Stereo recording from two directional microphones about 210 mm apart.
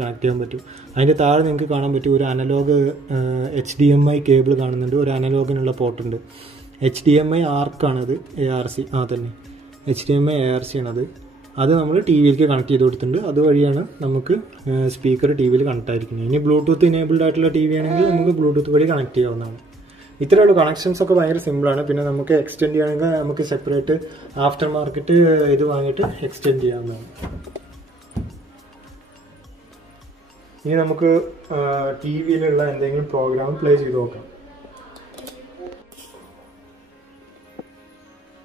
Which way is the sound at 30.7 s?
35° right (ahead or behind).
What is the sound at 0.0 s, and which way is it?
Speech, 35° right (ahead or behind).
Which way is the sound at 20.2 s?
25° right (ahead or behind).